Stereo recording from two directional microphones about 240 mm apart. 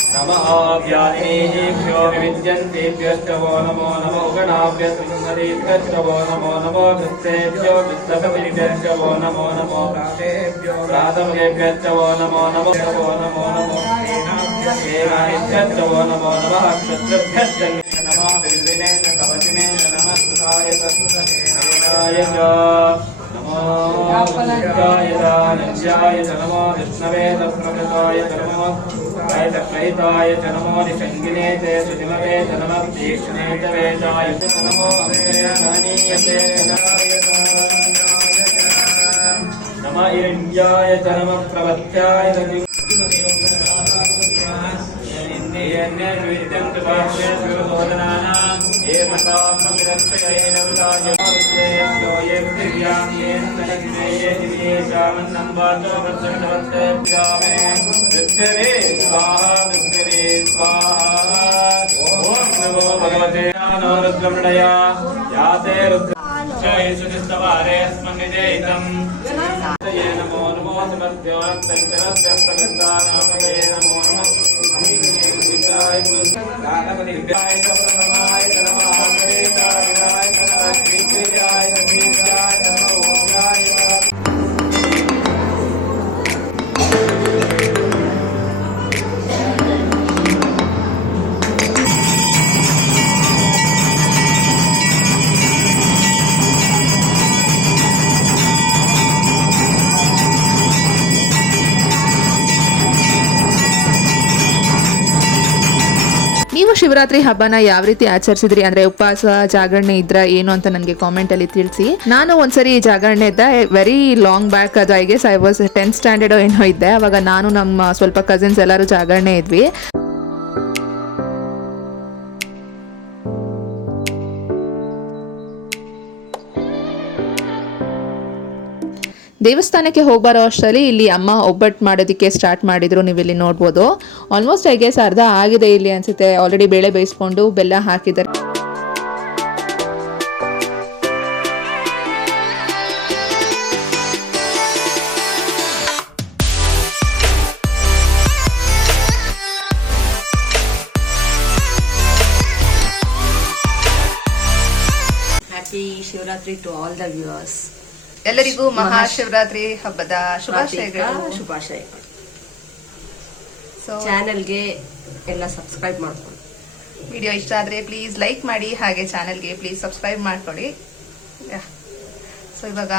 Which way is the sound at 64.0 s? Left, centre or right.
Right.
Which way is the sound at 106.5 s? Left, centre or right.
Left.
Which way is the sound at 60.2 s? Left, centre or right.
Right.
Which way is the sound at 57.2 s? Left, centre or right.
Right.